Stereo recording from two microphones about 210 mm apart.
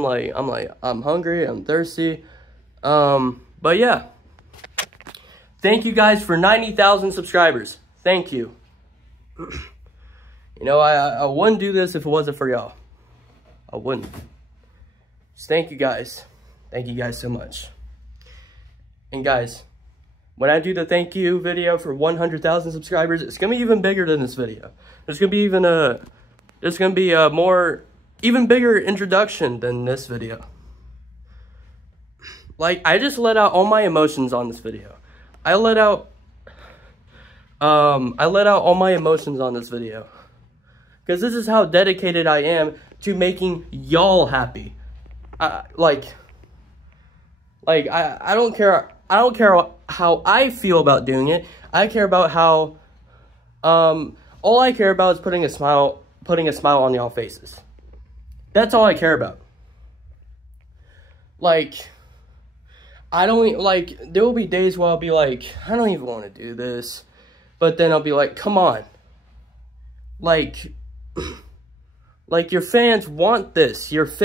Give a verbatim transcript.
like, I'm like, I'm hungry, I'm thirsty. Um, but yeah. Thank you guys for ninety thousand subscribers. Thank you. You know, I, I wouldn't do this if it wasn't for y'all. I wouldn't. Just thank you guys. Thank you guys so much. And guys, when I do the thank you video for one hundred thousand subscribers, it's going to be even bigger than this video. There's going to be even a, there's going to be a more, even bigger introduction than this video. Like, I just let out all my emotions on this video. I let out, um, I let out all my emotions on this video. Because this is how dedicated I am to making y'all happy. I, like, like, I, I don't care, I don't care how I feel about doing it. I care about how, um, all I care about is putting a smile, putting a smile on y'all faces. That's all I care about. Like, I don't, like, there will be days where I'll be like, I don't even want to do this. But then I'll be like, come on. Like, like, your fans want this. Your fans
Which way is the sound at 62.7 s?
20° right (ahead or behind).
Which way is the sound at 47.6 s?
10° right (ahead or behind).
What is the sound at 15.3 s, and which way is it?
Speech, 15° right (ahead or behind).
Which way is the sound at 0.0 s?
10° right (ahead or behind).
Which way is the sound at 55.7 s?
10° right (ahead or behind).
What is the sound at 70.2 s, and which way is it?
Speech, 15° right (ahead or behind).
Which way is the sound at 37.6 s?
5° right (ahead or behind).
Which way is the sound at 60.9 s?
15° right (ahead or behind).